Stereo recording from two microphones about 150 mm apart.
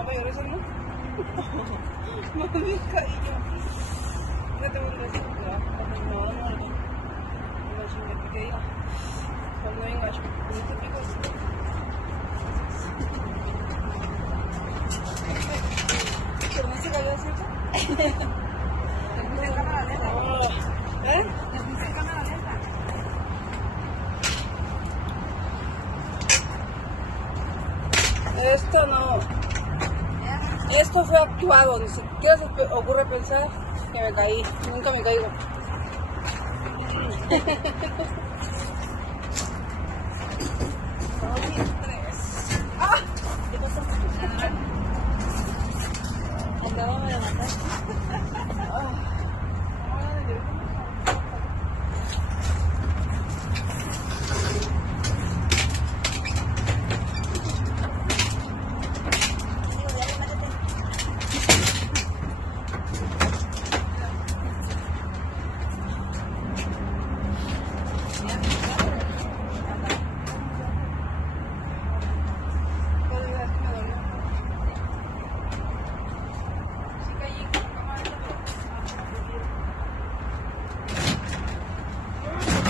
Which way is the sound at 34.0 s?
35° right (ahead or behind).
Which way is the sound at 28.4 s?
45° right (ahead or behind).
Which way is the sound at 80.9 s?
Centre (ahead or behind).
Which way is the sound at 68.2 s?
Centre (ahead or behind).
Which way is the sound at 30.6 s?
35° right (ahead or behind).